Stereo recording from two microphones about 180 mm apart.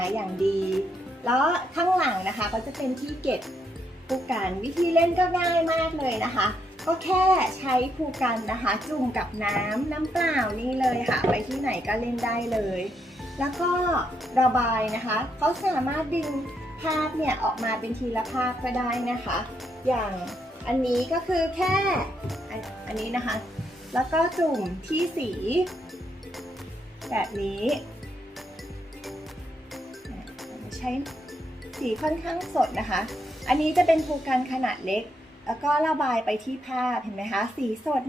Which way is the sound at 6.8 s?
Centre (ahead or behind).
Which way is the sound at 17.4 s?
10° right (ahead or behind).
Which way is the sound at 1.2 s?
Centre (ahead or behind).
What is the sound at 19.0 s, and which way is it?
A woman's voice, centre (ahead or behind).